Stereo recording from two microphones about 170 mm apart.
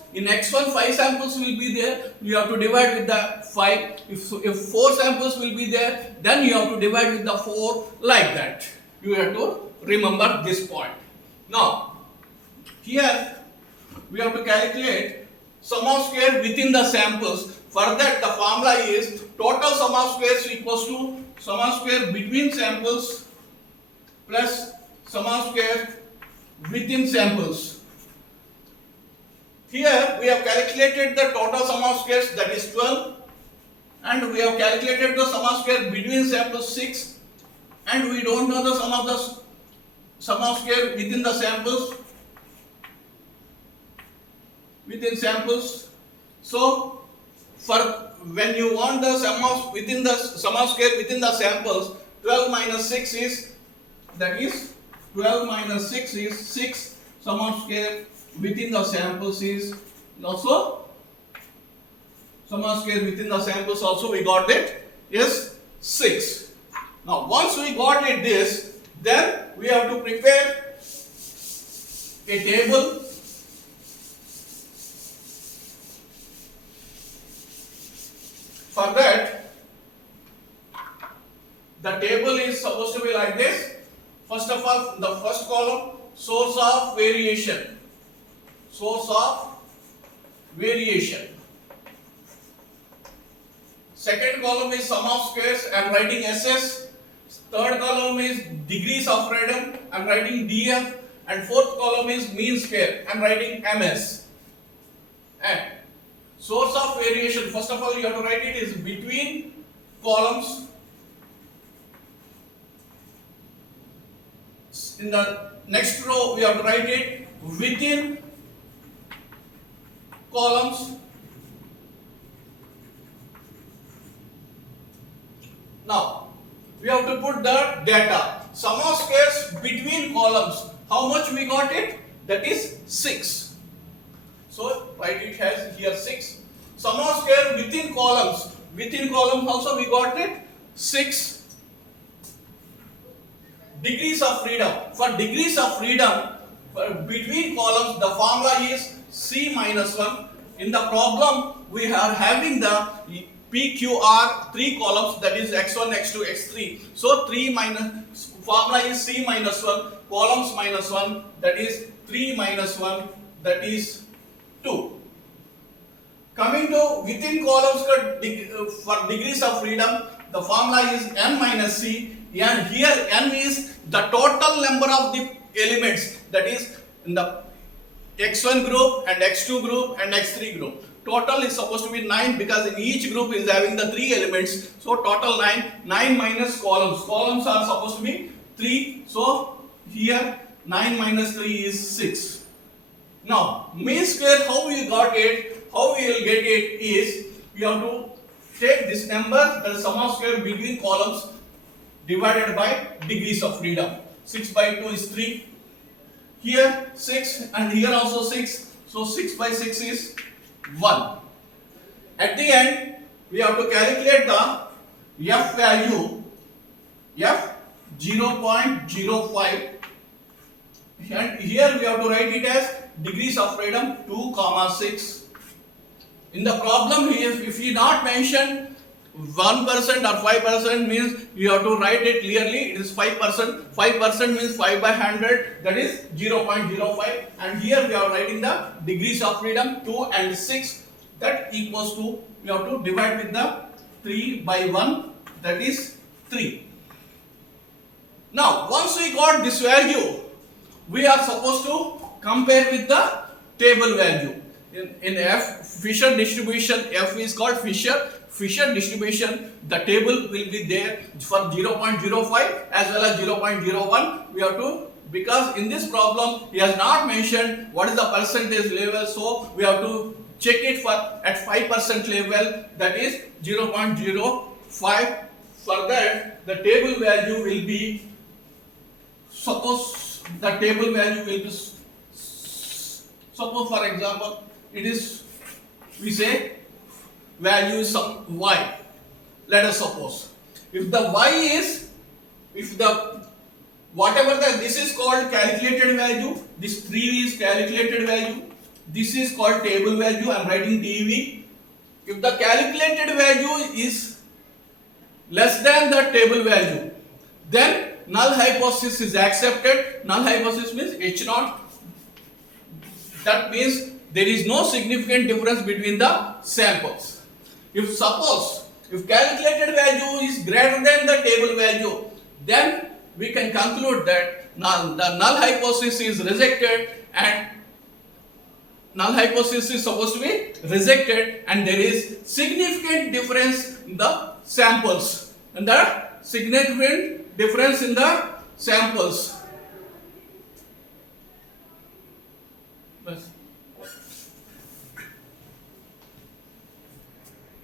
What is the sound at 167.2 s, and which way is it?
A man's voice, 15° right (ahead or behind).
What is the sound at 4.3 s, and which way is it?
Speech, 20° right (ahead or behind).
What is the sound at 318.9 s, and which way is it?
A man's voice, 15° right (ahead or behind).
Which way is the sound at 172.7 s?
10° right (ahead or behind).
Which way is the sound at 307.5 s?
20° right (ahead or behind).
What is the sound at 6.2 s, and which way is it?
A man's voice, 10° right (ahead or behind).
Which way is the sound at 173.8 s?
Centre (ahead or behind).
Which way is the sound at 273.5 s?
5° right (ahead or behind).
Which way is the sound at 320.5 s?
15° right (ahead or behind).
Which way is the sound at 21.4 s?
Centre (ahead or behind).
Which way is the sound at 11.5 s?
5° right (ahead or behind).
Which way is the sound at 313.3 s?
Centre (ahead or behind).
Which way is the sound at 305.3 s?
10° right (ahead or behind).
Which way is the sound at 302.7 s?
5° right (ahead or behind).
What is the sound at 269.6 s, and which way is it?
A man's voice, 10° right (ahead or behind).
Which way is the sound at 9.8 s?
5° right (ahead or behind).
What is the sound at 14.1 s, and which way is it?
A man's voice, centre (ahead or behind).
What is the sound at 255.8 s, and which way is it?
A man's voice, 10° right (ahead or behind).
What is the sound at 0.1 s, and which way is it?
A man's voice, 15° right (ahead or behind).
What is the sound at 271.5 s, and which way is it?
A man's voice, 20° right (ahead or behind).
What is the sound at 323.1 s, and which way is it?
A man's voice, 15° right (ahead or behind).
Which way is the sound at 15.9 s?
5° right (ahead or behind).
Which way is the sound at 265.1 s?
10° right (ahead or behind).